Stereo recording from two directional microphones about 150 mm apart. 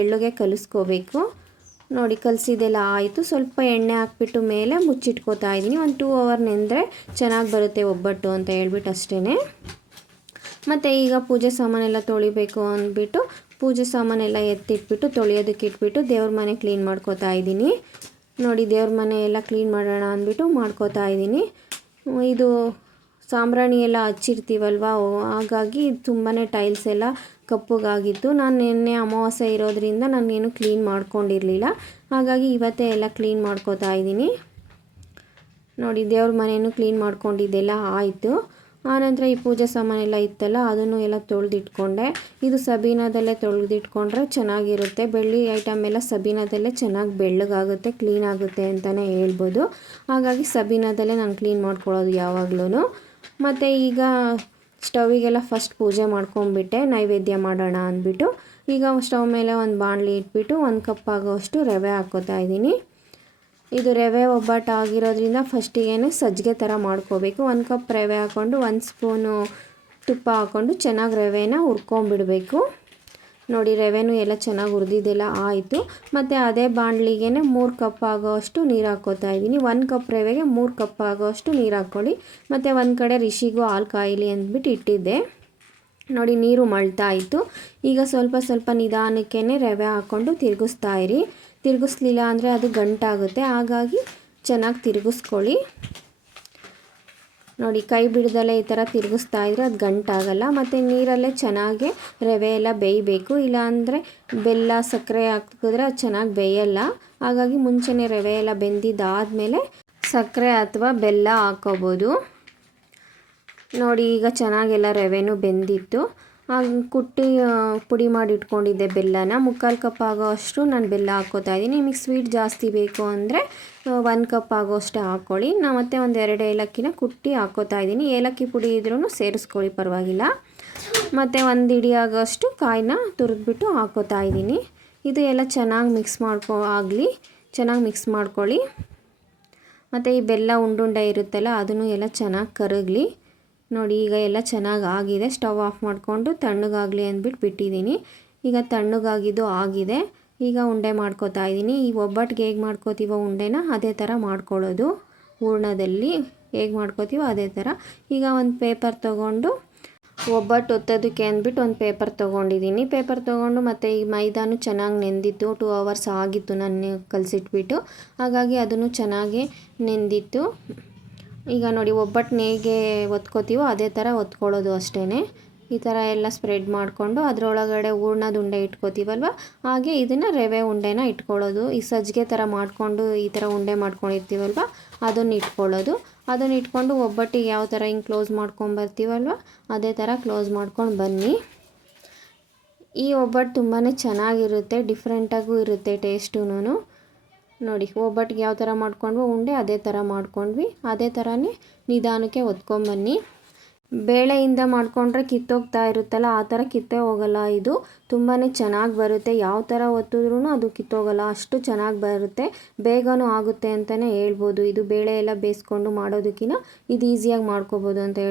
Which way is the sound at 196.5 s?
20° right (ahead or behind).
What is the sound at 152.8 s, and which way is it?
A woman's voice, 20° right (ahead or behind).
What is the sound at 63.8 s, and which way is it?
Speech, 20° right (ahead or behind).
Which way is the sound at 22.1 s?
15° right (ahead or behind).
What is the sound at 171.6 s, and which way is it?
A woman's voice, 20° right (ahead or behind).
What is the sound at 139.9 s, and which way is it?
Speech, 20° right (ahead or behind).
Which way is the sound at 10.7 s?
20° right (ahead or behind).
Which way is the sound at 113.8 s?
20° right (ahead or behind).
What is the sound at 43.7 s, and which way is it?
Speech, 20° right (ahead or behind).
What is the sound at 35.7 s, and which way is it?
A woman's voice, 20° right (ahead or behind).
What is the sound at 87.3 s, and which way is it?
Speech, 20° right (ahead or behind).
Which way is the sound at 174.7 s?
20° right (ahead or behind).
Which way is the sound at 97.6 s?
20° right (ahead or behind).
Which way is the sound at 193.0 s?
25° right (ahead or behind).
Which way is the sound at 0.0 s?
20° right (ahead or behind).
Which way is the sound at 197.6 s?
25° right (ahead or behind).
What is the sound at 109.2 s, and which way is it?
A woman's voice, 20° right (ahead or behind).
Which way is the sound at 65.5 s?
20° right (ahead or behind).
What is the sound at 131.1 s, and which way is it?
Speech, 20° right (ahead or behind).